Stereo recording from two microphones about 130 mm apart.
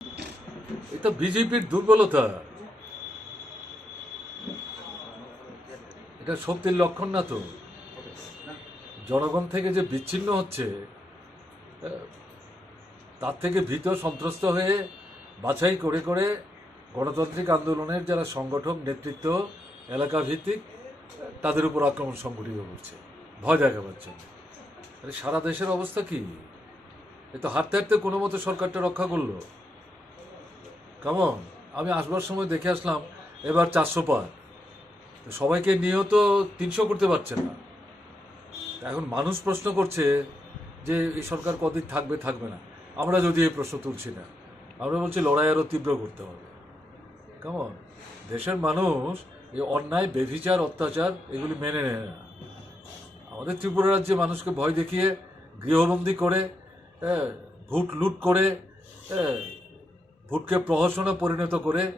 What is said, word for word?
এটা বিজেপির দুর্বলতা, এটা শক্তির লক্ষণ না তো। জনগণ থেকে যে বিচ্ছিন্ন হচ্ছে তার থেকে ভীত সন্ত্রস্ত হয়ে বাছাই করে করে গণতান্ত্রিক আন্দোলনের যারা সংগঠক নেতৃত্ব এলাকা ভিত্তিক তাদের উপর আক্রমণ সংগঠিত করছে ভয় দেখাবার জন্য। আরে সারা দেশের অবস্থা কি? এ তো হাঁটতে হাঁটতে কোনো মতো সরকারটা রক্ষা করলো। কেমন আমি আসবার সময় দেখে আসলাম এবার চারশো পার, সবাইকে নিয়েও তো তিনশো করতে পারছে না। এখন মানুষ প্রশ্ন করছে যে এই সরকার কদিন থাকবে থাকবে না। আমরা যদি এই প্রশ্ন তুলছি না, আমরা বলছি লড়াই আরও তীব্র করতে হবে। কেমন দেশের মানুষ এই অন্যায় বেভিচার অত্যাচার এগুলি মেনে নেয় না। আমাদের ত্রিপুরা রাজ্যে মানুষকে ভয় দেখিয়ে গৃহবন্দী করে ভোট লুট করে ভোটকে প্রহসনে পরিণত করে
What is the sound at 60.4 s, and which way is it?
A man's voice, 15° right (ahead or behind).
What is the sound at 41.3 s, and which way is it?
A man's voice, 15° right (ahead or behind).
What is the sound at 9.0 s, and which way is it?
A man's voice, 20° right (ahead or behind).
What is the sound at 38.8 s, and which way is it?
Speech, 15° right (ahead or behind).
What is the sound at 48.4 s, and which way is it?
A man's voice, 15° right (ahead or behind).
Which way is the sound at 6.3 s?
15° right (ahead or behind).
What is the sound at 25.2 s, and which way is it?
Speech, 15° right (ahead or behind).